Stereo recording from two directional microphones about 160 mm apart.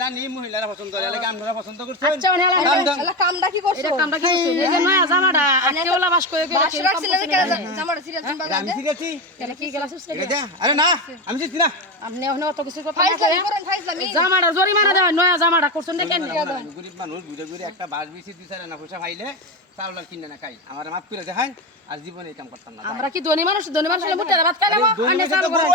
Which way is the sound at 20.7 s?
30° right (ahead or behind).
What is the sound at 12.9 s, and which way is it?
Speech, 25° right (ahead or behind).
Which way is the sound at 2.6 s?
25° right (ahead or behind).